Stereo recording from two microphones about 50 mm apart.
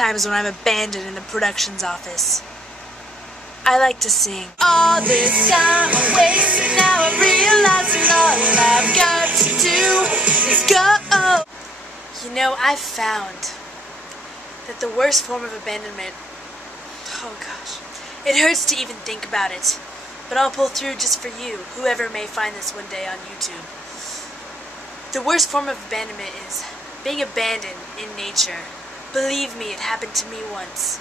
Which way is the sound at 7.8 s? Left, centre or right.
Right.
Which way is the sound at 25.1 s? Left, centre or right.
Centre.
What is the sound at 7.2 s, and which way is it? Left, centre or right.
Music, centre.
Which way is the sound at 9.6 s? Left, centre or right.
Centre.